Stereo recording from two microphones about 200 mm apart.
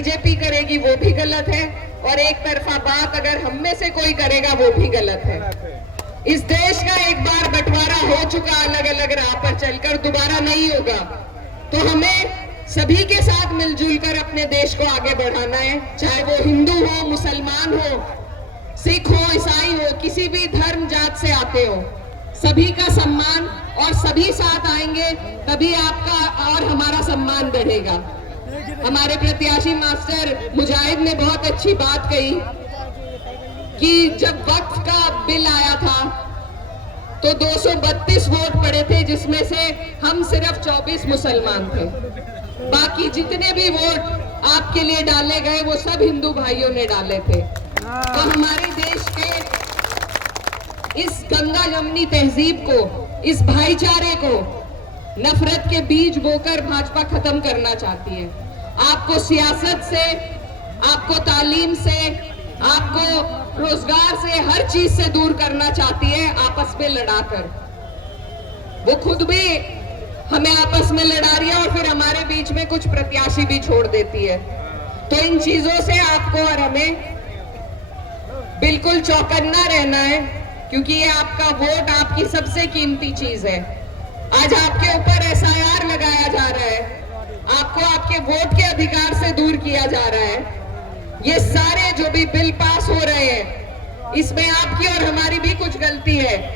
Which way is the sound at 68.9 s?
45° left (ahead or behind).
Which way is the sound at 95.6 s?
50° left (ahead or behind).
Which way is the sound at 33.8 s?
45° left (ahead or behind).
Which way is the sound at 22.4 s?
60° left (ahead or behind).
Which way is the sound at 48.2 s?
45° left (ahead or behind).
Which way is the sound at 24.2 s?
50° left (ahead or behind).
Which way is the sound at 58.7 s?
50° left (ahead or behind).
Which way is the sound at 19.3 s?
90° left.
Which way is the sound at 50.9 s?
45° left (ahead or behind).